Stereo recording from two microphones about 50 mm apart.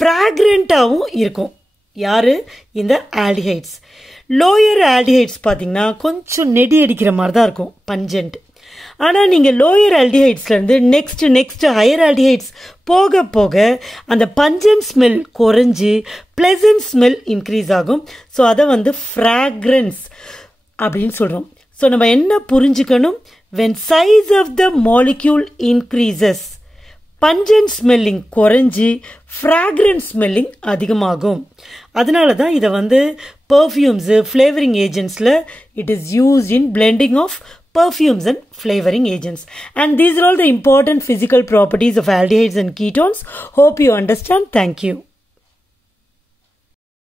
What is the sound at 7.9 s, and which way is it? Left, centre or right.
A woman's voice, centre.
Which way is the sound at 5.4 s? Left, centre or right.
Centre.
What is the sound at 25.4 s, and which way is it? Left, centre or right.
A woman's voice, centre.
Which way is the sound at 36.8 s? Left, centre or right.
Centre.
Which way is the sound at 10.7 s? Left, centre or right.
Centre.